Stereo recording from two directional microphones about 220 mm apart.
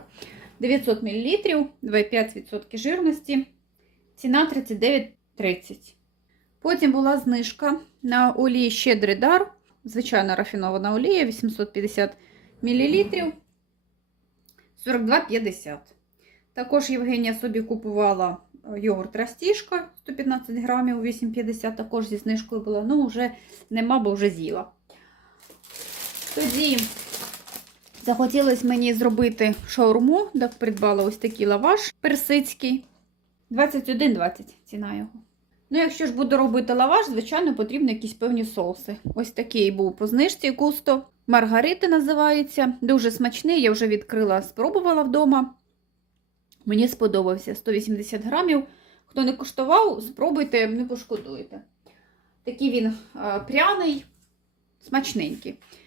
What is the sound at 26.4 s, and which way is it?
Speech, 50° right (ahead or behind).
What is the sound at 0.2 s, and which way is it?
Speech, 40° right (ahead or behind).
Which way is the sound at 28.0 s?
30° right (ahead or behind).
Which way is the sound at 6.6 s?
45° right (ahead or behind).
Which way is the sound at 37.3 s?
25° right (ahead or behind).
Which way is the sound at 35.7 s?
50° right (ahead or behind).